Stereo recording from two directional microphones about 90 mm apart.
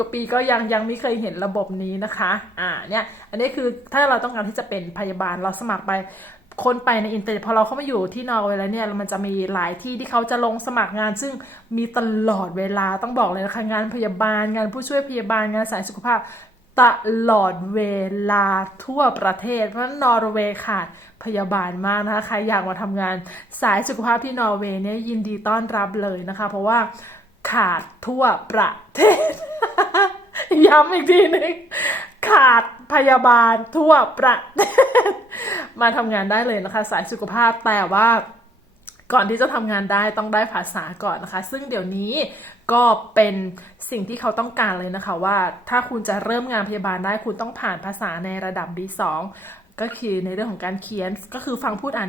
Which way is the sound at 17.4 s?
20° left (ahead or behind).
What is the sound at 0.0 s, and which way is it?
A woman's voice, 25° left (ahead or behind).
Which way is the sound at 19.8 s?
35° left (ahead or behind).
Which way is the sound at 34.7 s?
20° left (ahead or behind).